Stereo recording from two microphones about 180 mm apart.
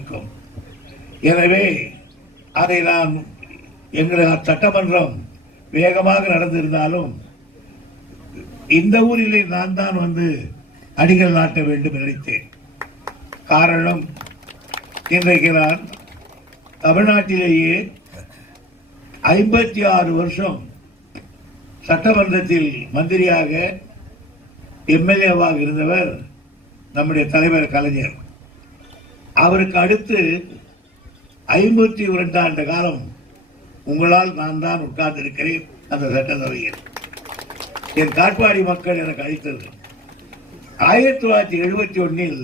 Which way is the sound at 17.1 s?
50° left (ahead or behind).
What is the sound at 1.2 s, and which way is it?
A man's voice, 55° left (ahead or behind).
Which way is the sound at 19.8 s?
50° left (ahead or behind).